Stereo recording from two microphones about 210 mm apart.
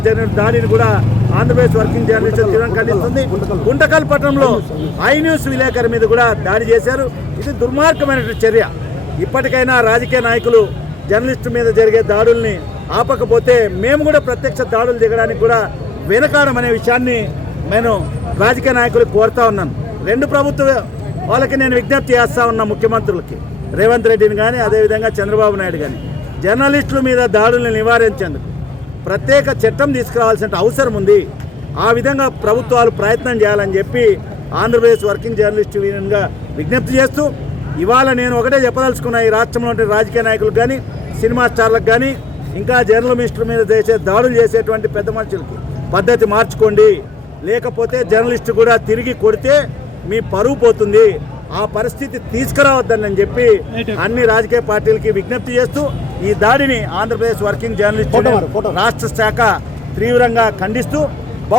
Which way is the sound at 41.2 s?
10° right (ahead or behind).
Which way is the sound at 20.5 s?
15° right (ahead or behind).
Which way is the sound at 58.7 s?
10° right (ahead or behind).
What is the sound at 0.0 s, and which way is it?
Speech, 10° right (ahead or behind).